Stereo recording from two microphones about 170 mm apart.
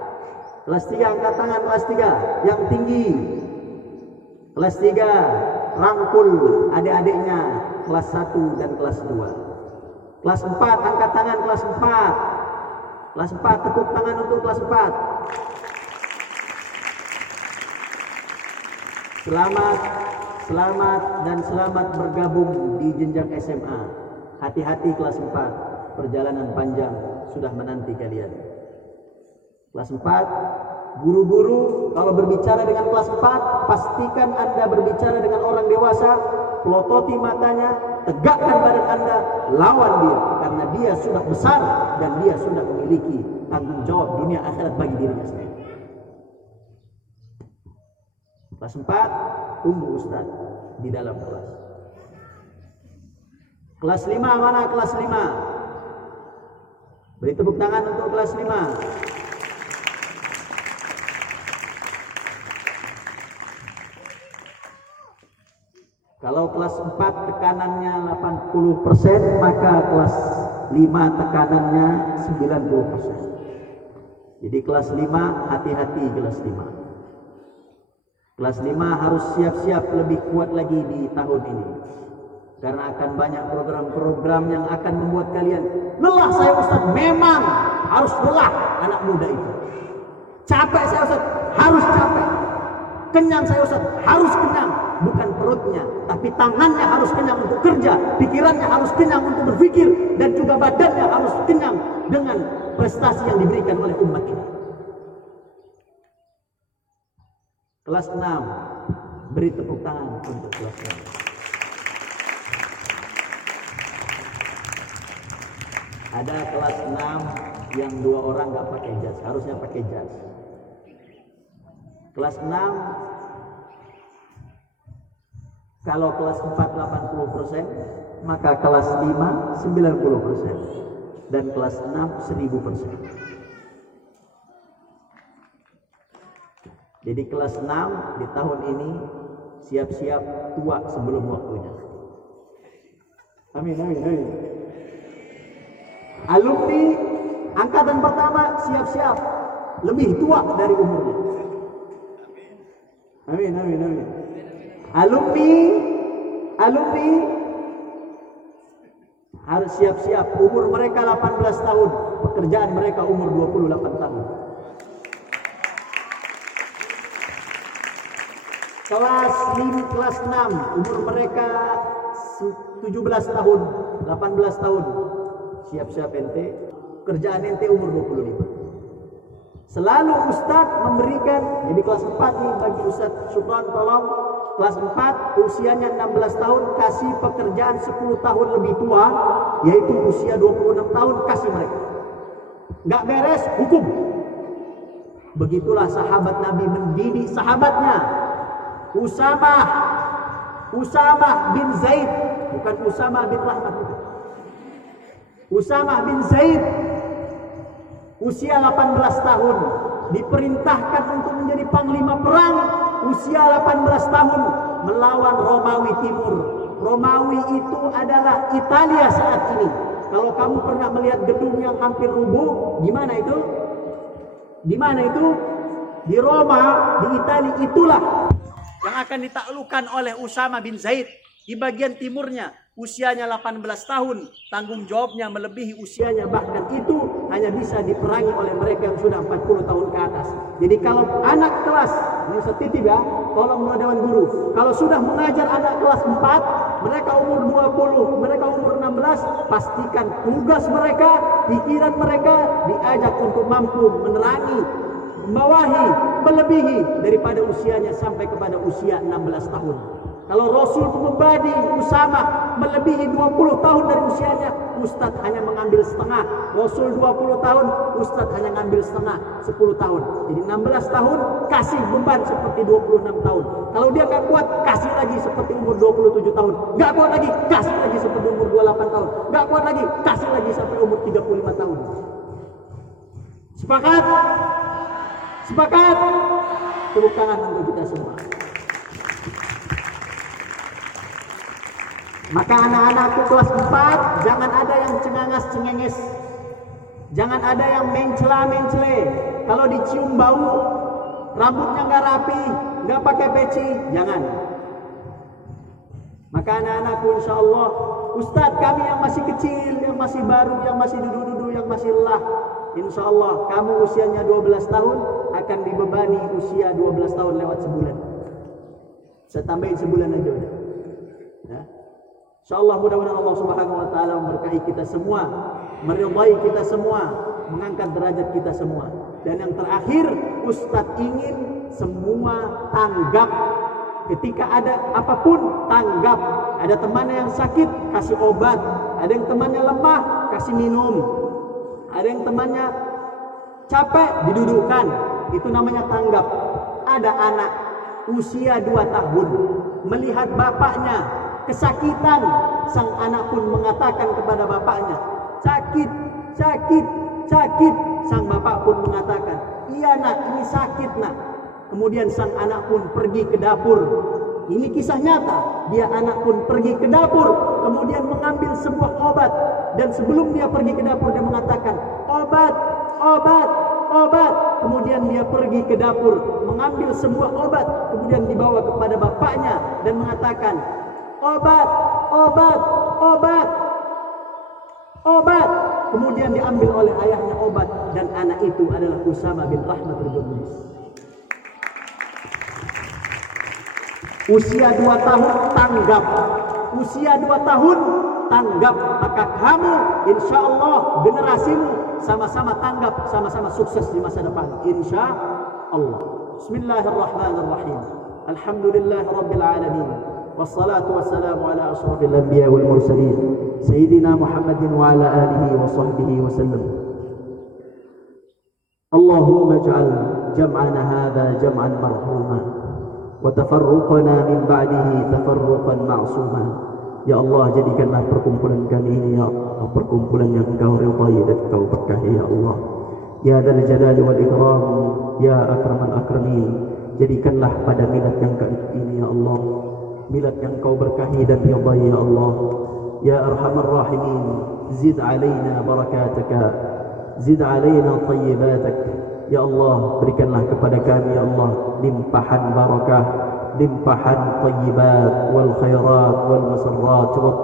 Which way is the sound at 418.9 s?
25° left (ahead or behind).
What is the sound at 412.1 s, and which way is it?
A man's voice, 25° left (ahead or behind).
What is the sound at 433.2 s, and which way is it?
A man's voice, 25° left (ahead or behind).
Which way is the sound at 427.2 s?
25° left (ahead or behind).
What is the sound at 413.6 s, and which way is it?
A man's voice, 25° left (ahead or behind).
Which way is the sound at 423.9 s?
20° left (ahead or behind).